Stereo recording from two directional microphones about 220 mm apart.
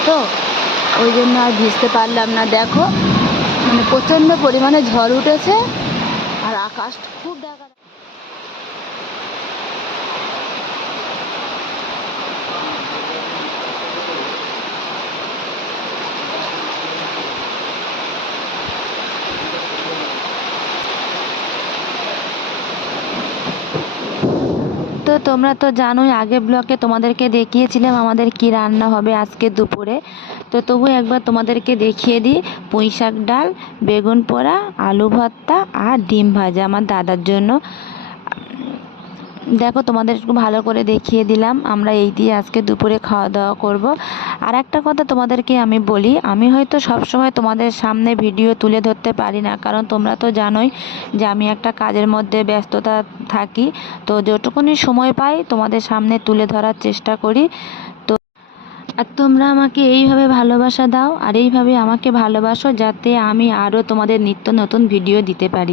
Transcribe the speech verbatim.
তো ওই জন্য আর ভিজতে পারলাম না। দেখো মানে প্রচণ্ড পরিমাণে ঝড় উঠেছে আর আকাশ খুব দেখা। তো তোমরা তো জানোই আগে ব্লগে তোমাদেরকে দেখিয়েছিলাম আমাদের কি রান্না হবে আজকে দুপুরে। তো তবু একবার তোমাদেরকে দেখিয়ে দিই, পুঁই শাক ডাল, বেগুন পোড়া, আলু ভর্তা আর ডিম ভাজা আমার দাদার জন্য। দেখো তোমাদের একটু ভালো করে দেখিয়ে দিলাম, আমরা এই দিয়ে আজকে দুপুরে খাওয়া দাওয়া করব। আর একটা কথা তোমাদেরকে আমি বলি, আমি হয়তো সব সময় তোমাদের সামনে ভিডিও তুলে ধরতে পারি না, কারণ তোমরা তো জানোই যে আমি একটা কাজের মধ্যে ব্যস্ততা থাকি। তো যেটুকুনি সময় পাই তোমাদের সামনে তুলে ধরার চেষ্টা করি। তো আর তোমরা আমাকে এইভাবে ভালোবাসা দাও আর এইভাবে আমাকে ভালোবাসো, যাতে আমি আরও তোমাদের নিত্য নতুন ভিডিও দিতে পারি।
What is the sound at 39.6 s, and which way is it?
Speech, 50° left (ahead or behind).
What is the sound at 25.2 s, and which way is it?
Speech, 50° left (ahead or behind).